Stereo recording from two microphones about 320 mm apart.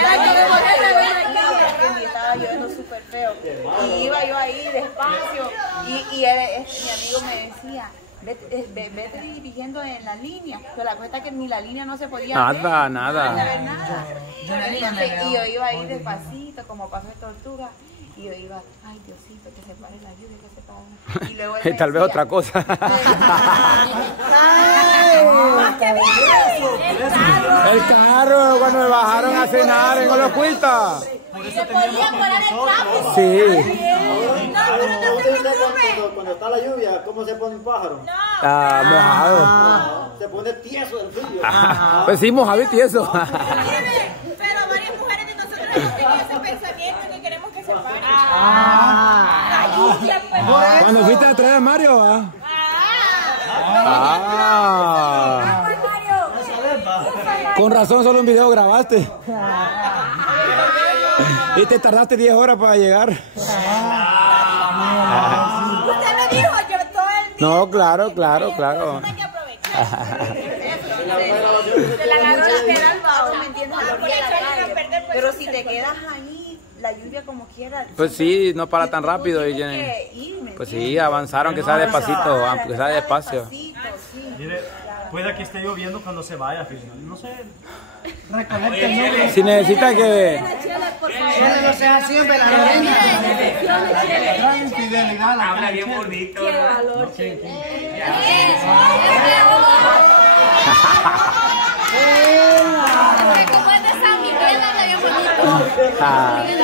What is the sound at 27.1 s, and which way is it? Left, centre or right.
Speech, right.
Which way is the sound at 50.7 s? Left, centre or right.
Right.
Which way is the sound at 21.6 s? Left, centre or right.
Centre.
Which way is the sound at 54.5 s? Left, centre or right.
Centre.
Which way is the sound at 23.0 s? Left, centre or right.
Right.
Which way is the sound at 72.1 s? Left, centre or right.
Right.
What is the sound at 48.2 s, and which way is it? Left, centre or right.
Speech, right.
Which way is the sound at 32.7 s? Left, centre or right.
Centre.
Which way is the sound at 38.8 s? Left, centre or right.
Right.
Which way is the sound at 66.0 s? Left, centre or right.
Centre.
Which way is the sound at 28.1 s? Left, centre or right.
Centre.